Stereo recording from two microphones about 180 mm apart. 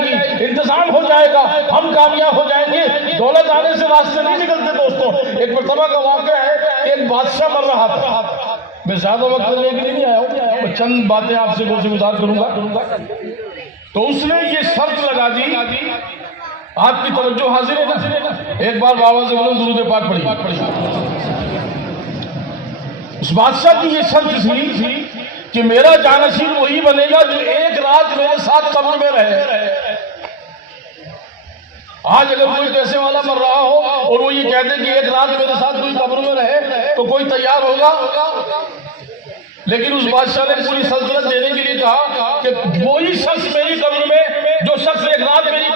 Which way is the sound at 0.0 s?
45° right (ahead or behind).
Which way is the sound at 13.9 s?
45° right (ahead or behind).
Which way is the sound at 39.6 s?
50° right (ahead or behind).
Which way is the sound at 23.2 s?
50° right (ahead or behind).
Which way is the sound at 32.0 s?
50° right (ahead or behind).